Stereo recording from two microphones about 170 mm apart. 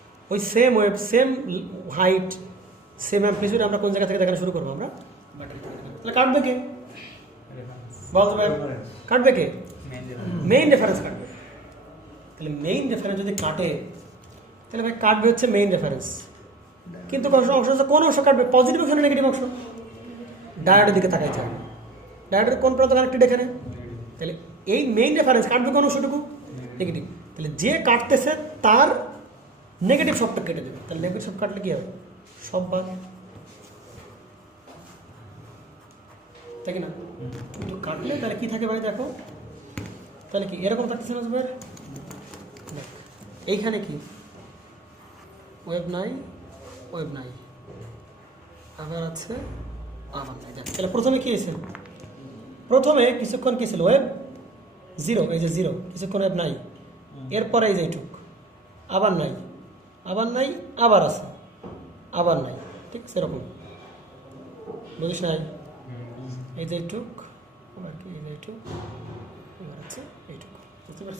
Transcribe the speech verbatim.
ওই same wave same height same amplitude আমরা কোন জায়গা থেকে দেখানো শুরু করবো আমরা তাহলে কাটবে কে বলতে পারেন কাটবে কে মেইন রেফারেন্স কাটবে তাহলে মেইন রেফারেন্স যদি কাটে তাহলে ভাই কাটবে হচ্ছে মেইন রেফারেন্স কিন্তু অংশ হচ্ছে কোন অংশ কাটবে পজিটিভ অংশ না নেগেটিভ অংশ ডায়োডের দিকে তাকাই যায় ডায়োডের কোন প্রান্ত কানেক্টেড এখানে তাহলে এই মেইন রেফারেন্স কাটবে কোন অংশটুকু নেগেটিভ তাহলে যে কাটতেছে তার নেগেটিভ সবটা কেটে দেবে তাহলে নেগেটিভ সব কাটলে কি হবে সব বাদ তাই না কিন্তু কাটলে তাহলে কি থাকে ভাই দেখো তাহলে কি এরকম থাকতেছে না ভাই এইখানে কি ওয়েব নাই ওয়েব নাই আবার আছে আবার নাই দেখ তাহলে প্রথমে কি হয়েছে প্রথমে কিছুক্ষণ কি ছিল ওয়েব জিরো এই যে জিরো কিছুক্ষণ ওয়েব নাই এরপরে এই যে এইটুক আবার নাই আবার নাই আবার আছে আবার নাই ঠিক সেরকম বুঝিস নাই এই যে এইটুক আবার কি এই যে এইটুক এবার আছে এইটুক বুঝতে পারছিস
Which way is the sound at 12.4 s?
50° right (ahead or behind).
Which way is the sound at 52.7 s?
40° right (ahead or behind).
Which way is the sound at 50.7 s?
35° right (ahead or behind).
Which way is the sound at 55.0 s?
45° right (ahead or behind).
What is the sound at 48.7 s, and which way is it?
Speech, 25° right (ahead or behind).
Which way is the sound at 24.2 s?
55° right (ahead or behind).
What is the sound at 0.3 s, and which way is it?
A man's voice, 55° right (ahead or behind).